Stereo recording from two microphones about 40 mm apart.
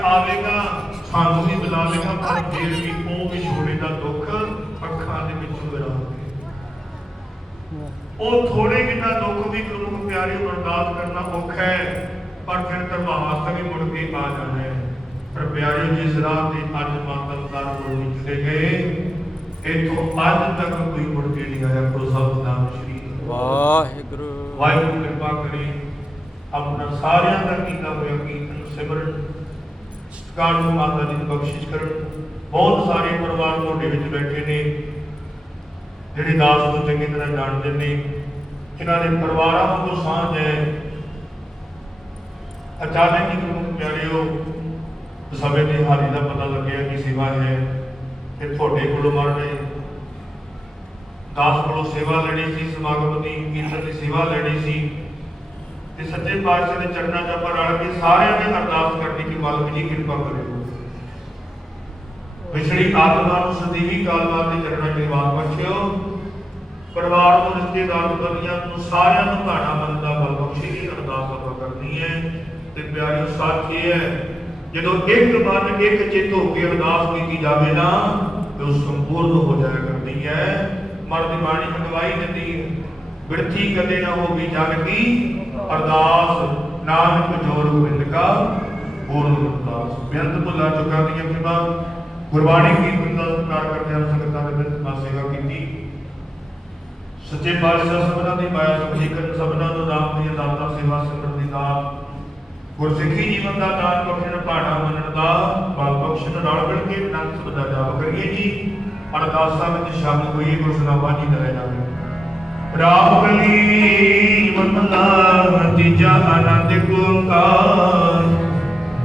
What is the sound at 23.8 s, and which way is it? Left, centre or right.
A man's voice, left.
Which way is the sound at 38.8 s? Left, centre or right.
Centre.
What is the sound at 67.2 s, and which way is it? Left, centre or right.
A man's voice, centre.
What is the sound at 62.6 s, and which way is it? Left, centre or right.
A man's voice, centre.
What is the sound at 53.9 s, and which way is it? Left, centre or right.
A man's voice, centre.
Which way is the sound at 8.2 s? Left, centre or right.
Centre.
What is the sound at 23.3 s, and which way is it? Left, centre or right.
Speech, left.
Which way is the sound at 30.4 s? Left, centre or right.
Centre.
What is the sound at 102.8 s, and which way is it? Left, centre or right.
A man's voice, centre.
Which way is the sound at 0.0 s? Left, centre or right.
Centre.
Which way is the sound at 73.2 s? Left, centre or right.
Centre.